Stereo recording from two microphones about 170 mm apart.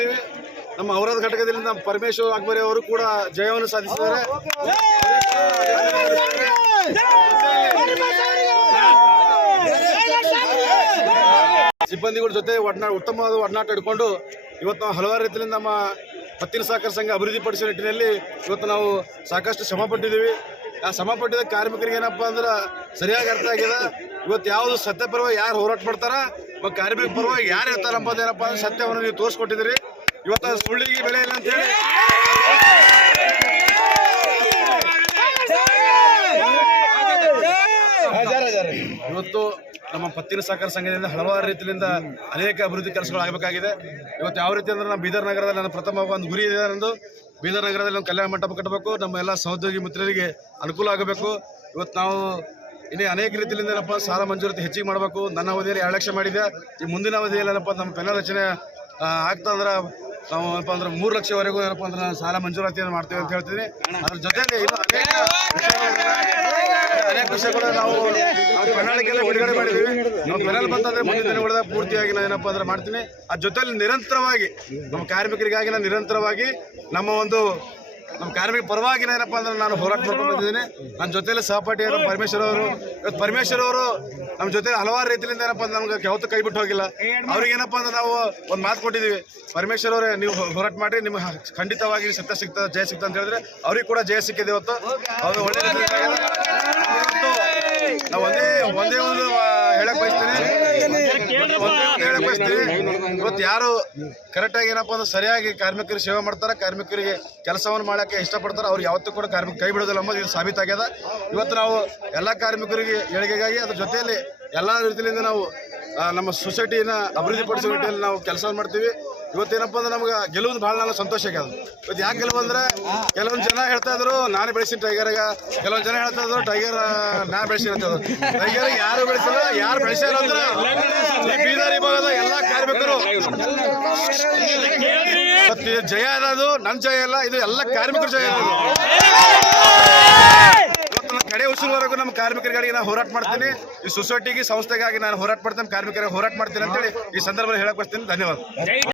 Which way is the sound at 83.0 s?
Centre (ahead or behind).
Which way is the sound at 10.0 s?
35° left (ahead or behind).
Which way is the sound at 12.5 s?
Centre (ahead or behind).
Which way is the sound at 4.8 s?
25° left (ahead or behind).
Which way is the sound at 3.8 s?
20° right (ahead or behind).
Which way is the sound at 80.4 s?
Centre (ahead or behind).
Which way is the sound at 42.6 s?
Centre (ahead or behind).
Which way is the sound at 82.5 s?
25° left (ahead or behind).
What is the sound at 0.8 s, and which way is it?
Speech, 5° left (ahead or behind).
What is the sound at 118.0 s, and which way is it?
Speech, centre (ahead or behind).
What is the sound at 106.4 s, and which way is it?
Speech, centre (ahead or behind).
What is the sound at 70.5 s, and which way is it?
A man's voice, 5° left (ahead or behind).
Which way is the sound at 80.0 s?
25° left (ahead or behind).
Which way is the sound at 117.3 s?
20° left (ahead or behind).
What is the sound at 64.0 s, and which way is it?
A man's voice, 5° right (ahead or behind).